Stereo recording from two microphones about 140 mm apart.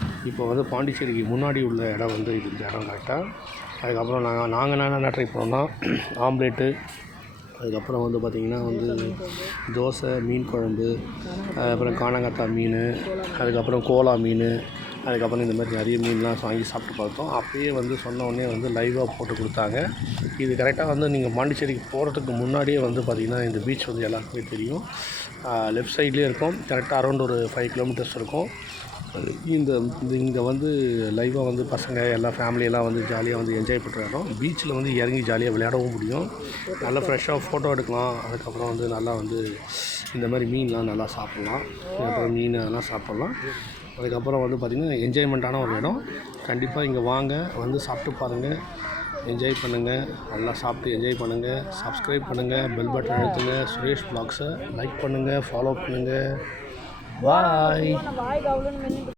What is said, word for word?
இப்போ வந்து பாண்டிச்சேரிக்கு முன்னாடி உள்ள இடம் வந்து இது இந்த இடம் கரெக்டாக. அதுக்கப்புறம் நாங்கள் நாங்கள் என்ன ட்ரை பண்ணோம்னா ஆம்லேட்டு, அதுக்கப்புறம் வந்து பார்த்திங்கன்னா வந்து தோசை, மீன் குழம்பு, அப்புறம் காணங்கத்தாய் மீன், அதுக்கப்புறம் கோலா மீன், அதுக்கப்புறம் இந்த மாதிரி நிறைய மீன்லாம் வாங்கி சாப்பிட்டு பார்த்தோம். அப்போயே வந்து சொன்ன உடனே வந்து லைவாக போட்டு கொடுத்தாங்க. இது கரெக்டாக வந்து நீங்கள் பாண்டிச்சேரிக்கு போகிறதுக்கு முன்னாடியே வந்து பார்த்திங்கன்னா இந்த பீச் வந்து எல்லாருக்குமே தெரியும். லெஃப்ட் சைட்லேயே இருக்கும். கரெக்டாக அரௌண்ட் ஒரு ஃபைவ் கிலோமீட்டர்ஸ் இருக்கும். இந்த இங்கே வந்து லைவாக வந்து பசங்க எல்லாம் ஃபேமிலியெல்லாம் வந்து ஜாலியாக வந்து என்ஜாய் பண்ணுறோம். பீச்சில் வந்து இறங்கி ஜாலியாக விளையாடவும் முடியும். நல்லா ஃப்ரெஷ்ஷாக ஃபோட்டோ எடுக்கலாம். அதுக்கப்புறம் வந்து நல்லா வந்து இந்த மாதிரி மீன்லாம் நல்லா சாப்பிட்லாம். அப்புறம் மீன் அதெல்லாம் சாப்பிட்லாம். அதுக்கப்புறம் வந்து பார்த்திங்கன்னா என்ஜாய்மெண்ட்டான ஒரு இடம். கண்டிப்பாக இங்கே வாங்க, வந்து சாப்பிட்டு பாருங்கள், என்ஜாய் பண்ணுங்கள், நல்லா சாப்பிட்டு என்ஜாய் பண்ணுங்கள். சப்ஸ்கிரைப் பண்ணுங்கள், பெல் பட்டன் அழுத்துங்க. சுரேஷ் வ்ளாக்ஸை லைக் பண்ணுங்கள், ஃபாலோ பண்ணுங்கள். பாய்.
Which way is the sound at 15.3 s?
Centre (ahead or behind).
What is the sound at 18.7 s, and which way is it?
Speech, 25° left (ahead or behind).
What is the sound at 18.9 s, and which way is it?
Speech, centre (ahead or behind).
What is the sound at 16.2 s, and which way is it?
Speech, 20° left (ahead or behind).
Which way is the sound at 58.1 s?
Centre (ahead or behind).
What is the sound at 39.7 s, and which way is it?
Speech, 20° left (ahead or behind).